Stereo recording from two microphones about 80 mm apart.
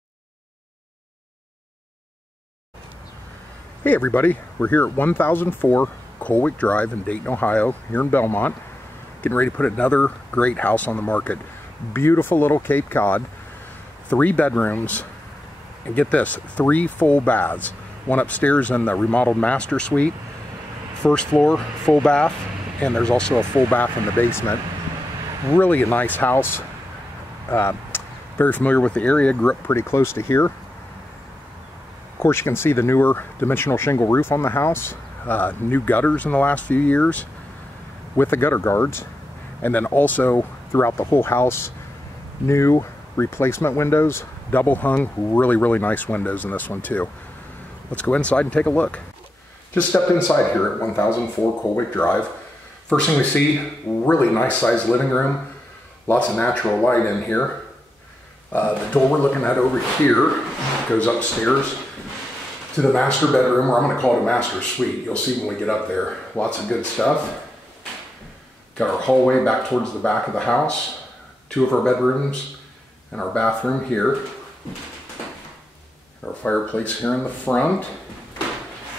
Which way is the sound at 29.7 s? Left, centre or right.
Left.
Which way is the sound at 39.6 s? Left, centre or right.
Left.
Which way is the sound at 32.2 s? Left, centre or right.
Left.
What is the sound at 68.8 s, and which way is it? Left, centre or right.
Speech, centre.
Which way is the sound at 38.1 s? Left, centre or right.
Left.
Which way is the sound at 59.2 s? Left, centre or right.
Centre.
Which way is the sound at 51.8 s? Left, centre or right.
Left.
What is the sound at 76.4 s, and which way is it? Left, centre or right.
Speech, centre.